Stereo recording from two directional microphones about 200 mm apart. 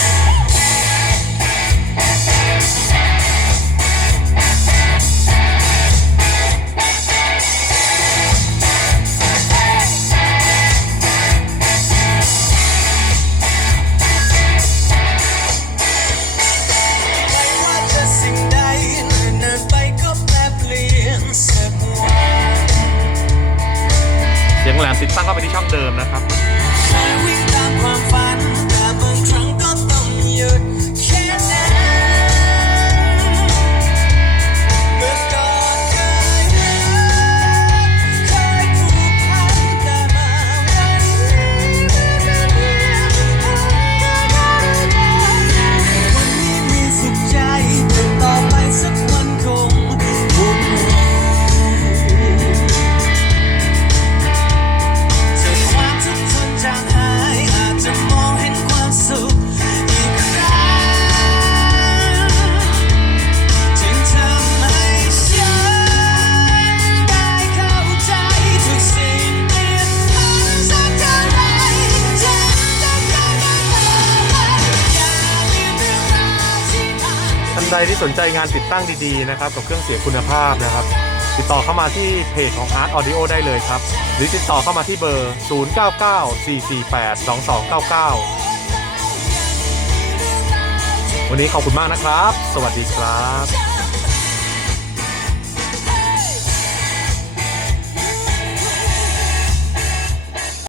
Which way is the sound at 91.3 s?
15° left (ahead or behind).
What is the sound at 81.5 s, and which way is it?
Speech, 15° left (ahead or behind).